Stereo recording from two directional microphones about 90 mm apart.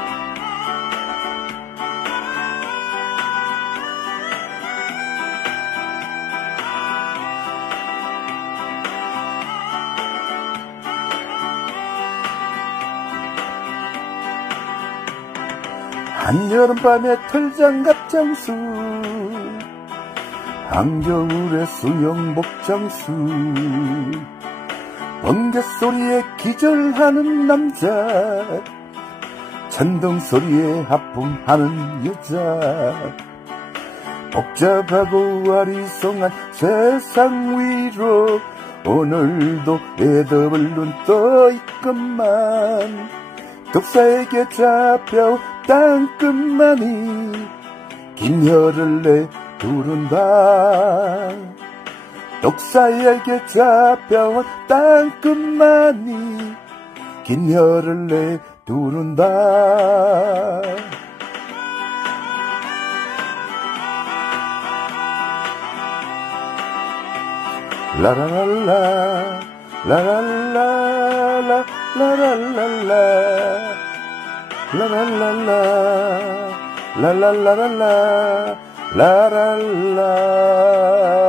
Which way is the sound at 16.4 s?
20° right (ahead or behind).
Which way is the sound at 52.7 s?
30° right (ahead or behind).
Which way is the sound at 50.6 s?
20° right (ahead or behind).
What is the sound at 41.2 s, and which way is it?
Music, 30° right (ahead or behind).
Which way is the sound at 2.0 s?
30° left (ahead or behind).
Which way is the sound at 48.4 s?
20° right (ahead or behind).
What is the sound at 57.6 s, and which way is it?
Music, 30° right (ahead or behind).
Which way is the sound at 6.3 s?
30° left (ahead or behind).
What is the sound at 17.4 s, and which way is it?
Music, 35° right (ahead or behind).